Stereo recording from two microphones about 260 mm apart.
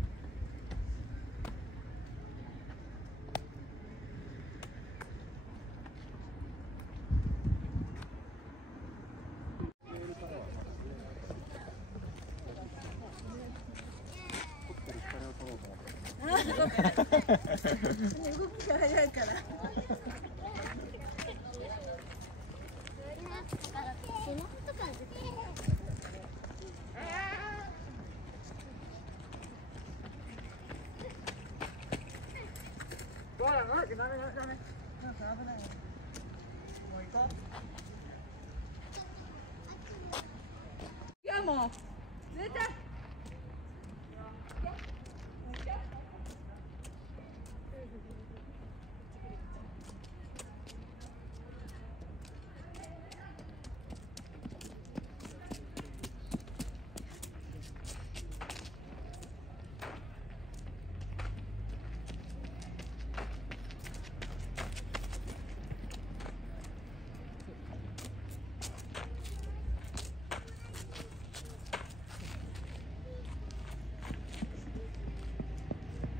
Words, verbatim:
動きが早いから。いやもう絶対。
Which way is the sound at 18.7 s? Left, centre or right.
Left.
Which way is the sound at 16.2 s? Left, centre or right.
Left.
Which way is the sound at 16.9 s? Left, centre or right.
Left.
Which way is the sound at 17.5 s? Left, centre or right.
Left.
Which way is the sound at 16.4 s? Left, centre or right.
Left.